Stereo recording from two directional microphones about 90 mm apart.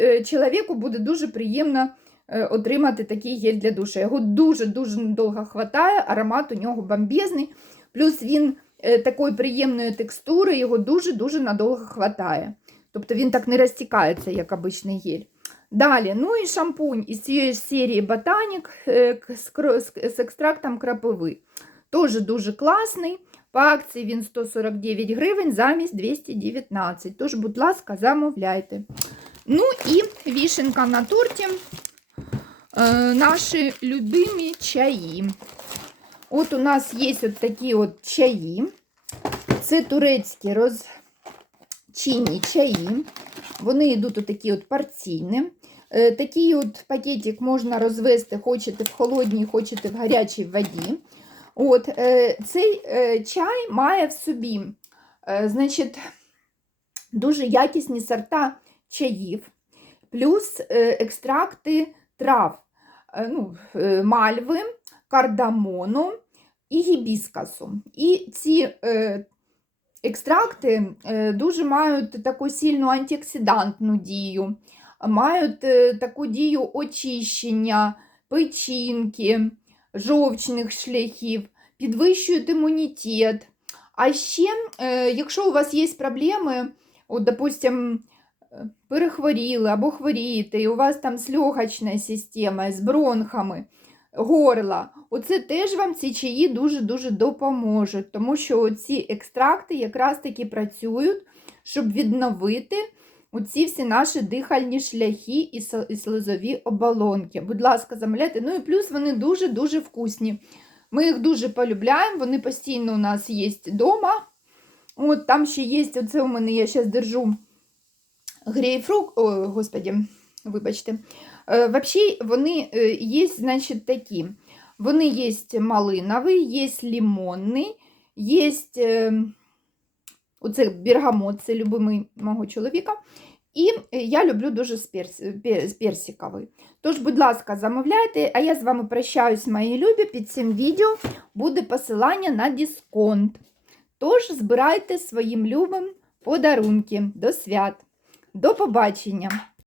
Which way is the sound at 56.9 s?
25° right (ahead or behind).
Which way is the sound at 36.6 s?
5° right (ahead or behind).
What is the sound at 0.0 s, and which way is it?
Speech, 25° right (ahead or behind).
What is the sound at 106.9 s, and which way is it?
Speech, 20° right (ahead or behind).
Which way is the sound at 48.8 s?
60° right (ahead or behind).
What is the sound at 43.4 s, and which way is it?
Speech, 35° right (ahead or behind).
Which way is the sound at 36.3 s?
30° right (ahead or behind).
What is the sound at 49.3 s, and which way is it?
Speech, 45° right (ahead or behind).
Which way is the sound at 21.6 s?
30° right (ahead or behind).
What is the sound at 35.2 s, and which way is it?
Crumpling, 35° right (ahead or behind).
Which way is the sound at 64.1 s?
20° right (ahead or behind).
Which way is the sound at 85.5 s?
5° right (ahead or behind).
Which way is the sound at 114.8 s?
25° right (ahead or behind).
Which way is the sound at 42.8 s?
40° right (ahead or behind).